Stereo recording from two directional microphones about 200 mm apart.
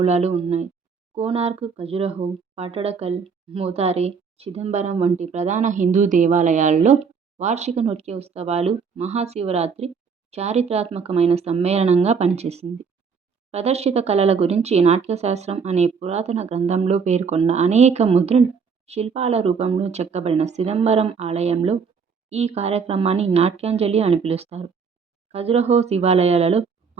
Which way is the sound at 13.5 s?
30° right (ahead or behind).